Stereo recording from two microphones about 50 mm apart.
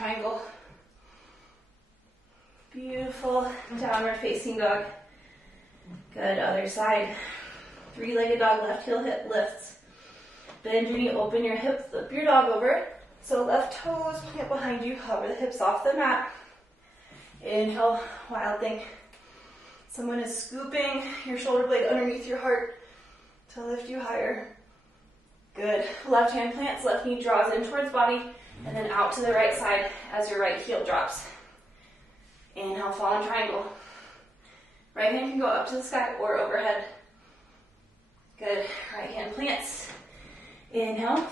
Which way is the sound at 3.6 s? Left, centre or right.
Centre.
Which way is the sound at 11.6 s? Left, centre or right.
Centre.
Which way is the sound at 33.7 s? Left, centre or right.
Centre.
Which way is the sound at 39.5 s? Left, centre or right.
Centre.